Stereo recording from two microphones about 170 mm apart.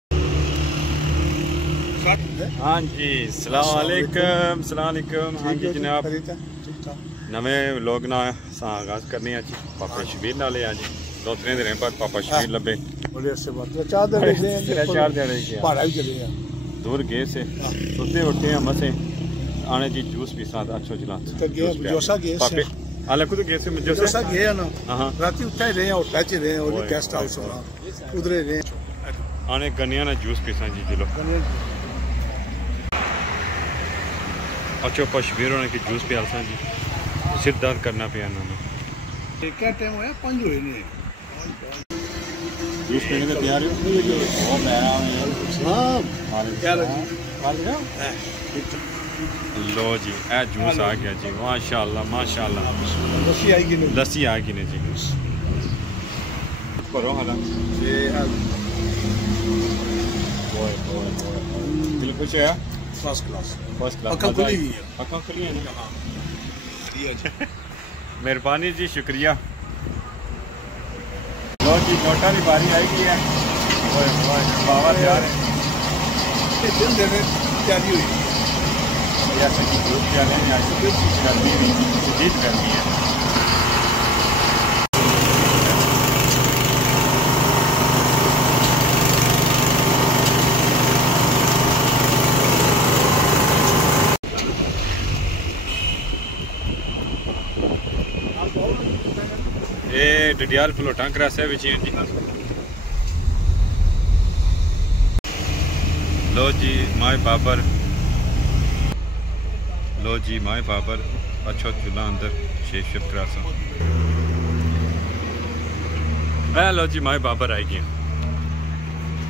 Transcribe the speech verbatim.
हाँ जी, सलाम अलैकुम, सलाम अलैकुम। हाँ जी जनाब, नवे लोग ना आगाज करने जी पापा शबीर नाले आ जी दो तीन दिन बाद पापा शबीर लबे चार दिन दूर गए से सुते उठे मसे आने जी जूस भी साथ अच्छो चला पापे हाल खुद गए से जोसा गए ना राती उठा ही रहे होटल च रहे और गेस्ट हाउस उधर रहे आने गनिया ना जूस पीसा जी जिलो अच्छो पशबीर होने की जूस पिया जी सिर दर्द करना पिया ना क्या टाइम होया पाँच हुए नहीं जूस पीने का तैयार हो लो जी ए जूस आ गया जी माशाल्लाह माशाल्लाह लस्सी आई कि लस्सी आ गई जी करो हाला दिल खुश है फर्स्ट क्लास फर्स्ट क्लास अक्का खुली हुई है अक्का खुली है ना हां मेहरबानी जी शुक्रिया लो जी नोटा की बारी आई गई है ओए ओए बाबा तैयार है दिन देने तैयारी हुई या सकी ग्रुप क्या है या कुछ गर्मी भी शदीद गर्मी है ये डडियाल फलोटा क्रैसे जी लो जी माए बाबर लो जी माए बाबर अच्छा चूल्हा अंदर शेफ शेफ क्रैसा लो जी माए बाबर आई गया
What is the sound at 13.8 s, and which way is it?
Speech, 20° left (ahead or behind).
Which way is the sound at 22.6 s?
10° right (ahead or behind).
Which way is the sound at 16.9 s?
5° left (ahead or behind).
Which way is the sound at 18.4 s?
15° left (ahead or behind).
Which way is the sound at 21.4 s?
45° left (ahead or behind).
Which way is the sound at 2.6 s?
10° right (ahead or behind).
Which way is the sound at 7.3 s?
Centre (ahead or behind).